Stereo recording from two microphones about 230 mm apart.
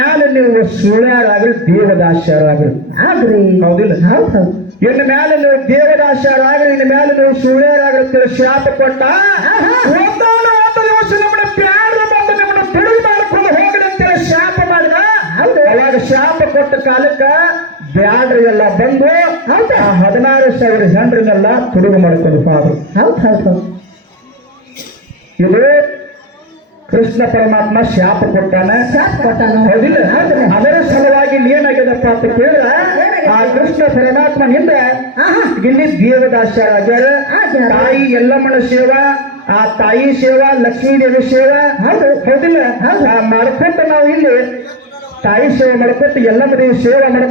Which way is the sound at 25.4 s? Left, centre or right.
Right.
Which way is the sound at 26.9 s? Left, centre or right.
Right.